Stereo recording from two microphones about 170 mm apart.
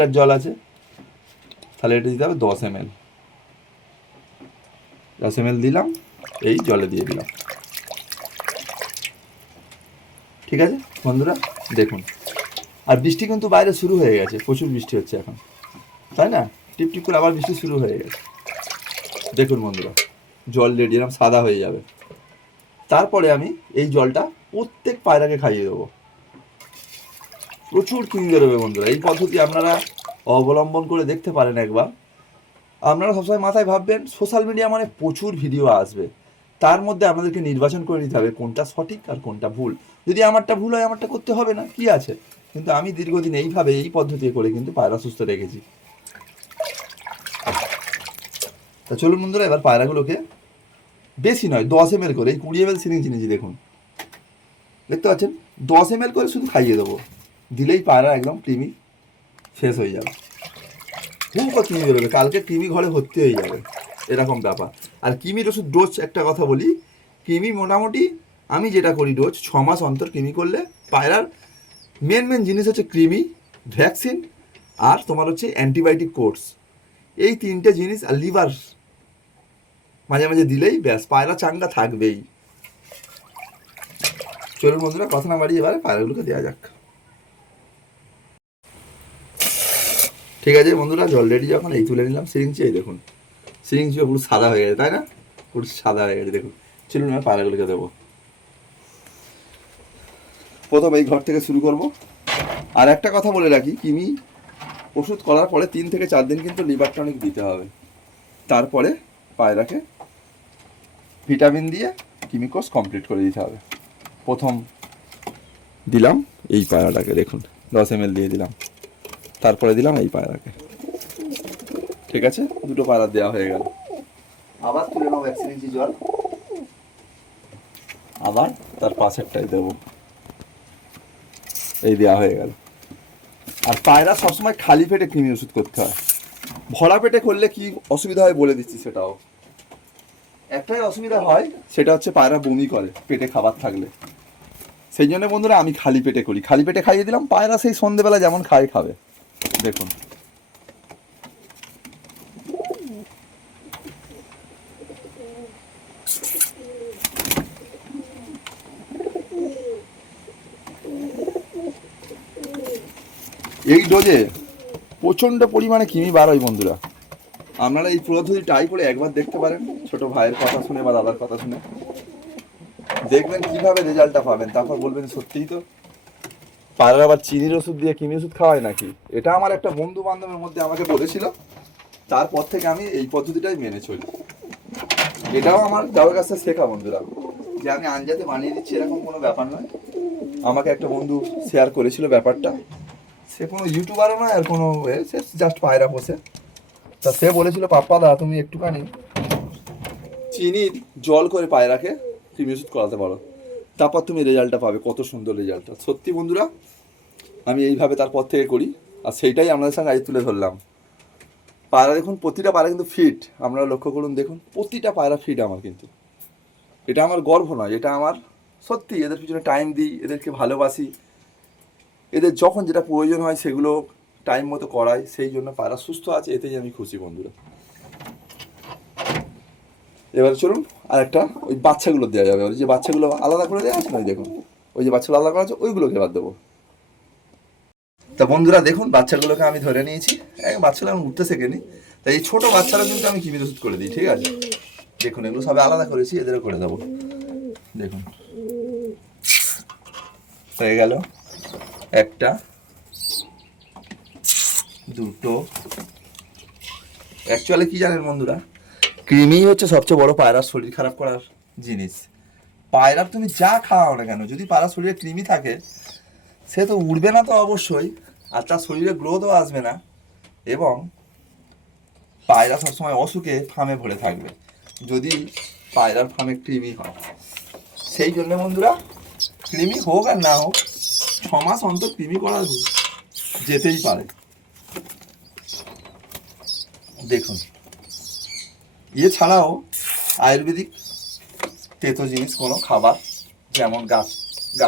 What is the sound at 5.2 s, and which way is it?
Speech, 50° left (ahead or behind).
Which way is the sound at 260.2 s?
70° right (ahead or behind).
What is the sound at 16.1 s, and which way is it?
Speech, 45° left (ahead or behind).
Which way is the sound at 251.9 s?
70° right (ahead or behind).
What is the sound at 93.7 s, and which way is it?
Speech, 70° left (ahead or behind).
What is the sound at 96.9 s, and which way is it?
Speech, 50° left (ahead or behind).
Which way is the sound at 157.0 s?
30° right (ahead or behind).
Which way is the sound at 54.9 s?
50° left (ahead or behind).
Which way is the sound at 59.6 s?
50° left (ahead or behind).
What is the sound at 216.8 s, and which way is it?
Speech, 45° left (ahead or behind).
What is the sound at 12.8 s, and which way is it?
Speech, 45° left (ahead or behind).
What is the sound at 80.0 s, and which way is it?
Speech, 55° left (ahead or behind).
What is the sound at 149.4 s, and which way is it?
Mechanisms, 75° right (ahead or behind).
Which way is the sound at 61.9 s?
50° left (ahead or behind).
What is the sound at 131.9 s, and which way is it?
Speech, 55° left (ahead or behind).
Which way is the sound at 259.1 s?
60° right (ahead or behind).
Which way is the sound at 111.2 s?
50° left (ahead or behind).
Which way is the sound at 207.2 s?
45° left (ahead or behind).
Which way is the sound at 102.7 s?
60° left (ahead or behind).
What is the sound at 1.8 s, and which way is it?
Speech, 35° left (ahead or behind).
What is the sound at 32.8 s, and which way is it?
Speech, 35° left (ahead or behind).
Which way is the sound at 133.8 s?
55° left (ahead or behind).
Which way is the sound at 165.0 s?
45° left (ahead or behind).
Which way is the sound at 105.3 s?
55° left (ahead or behind).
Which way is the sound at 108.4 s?
60° left (ahead or behind).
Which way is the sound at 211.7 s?
15° left (ahead or behind).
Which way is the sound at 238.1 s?
70° right (ahead or behind).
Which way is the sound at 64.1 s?
65° left (ahead or behind).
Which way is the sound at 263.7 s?
55° right (ahead or behind).